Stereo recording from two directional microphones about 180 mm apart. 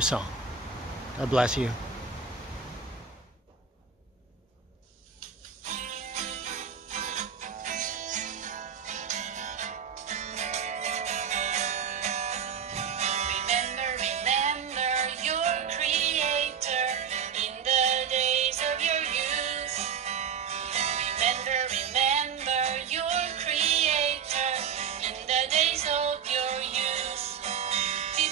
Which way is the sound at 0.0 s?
5° right (ahead or behind).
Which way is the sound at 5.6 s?
45° right (ahead or behind).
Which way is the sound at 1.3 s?
5° right (ahead or behind).